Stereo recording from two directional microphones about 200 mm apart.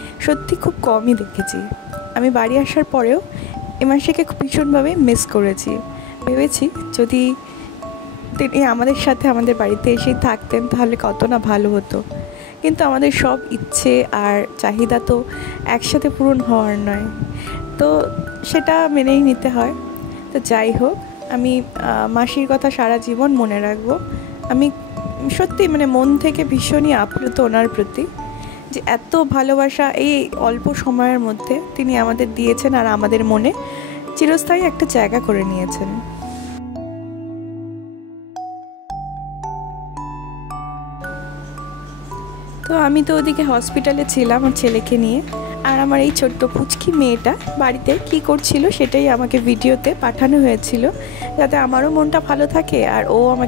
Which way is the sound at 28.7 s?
50° left (ahead or behind).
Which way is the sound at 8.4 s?
50° left (ahead or behind).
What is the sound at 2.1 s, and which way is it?
Speech, 50° left (ahead or behind).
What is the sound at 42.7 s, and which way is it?
A woman's voice, 55° left (ahead or behind).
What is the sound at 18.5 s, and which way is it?
Speech, 50° left (ahead or behind).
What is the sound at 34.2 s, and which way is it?
Speech, 50° left (ahead or behind).